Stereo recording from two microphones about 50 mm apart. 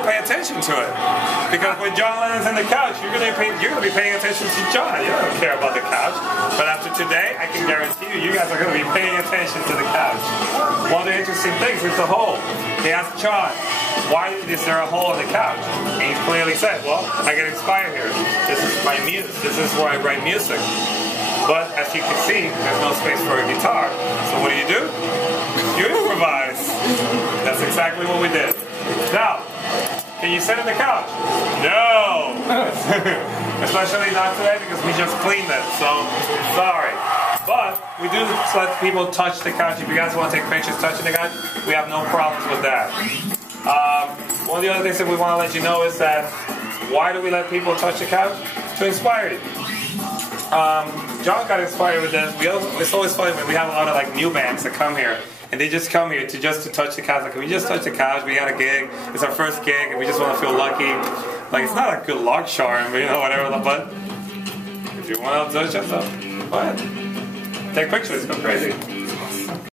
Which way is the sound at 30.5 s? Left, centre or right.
Centre.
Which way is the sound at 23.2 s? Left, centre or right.
Left.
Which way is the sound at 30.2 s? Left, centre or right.
Centre.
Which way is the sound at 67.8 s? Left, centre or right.
Centre.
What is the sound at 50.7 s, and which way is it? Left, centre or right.
Speech, centre.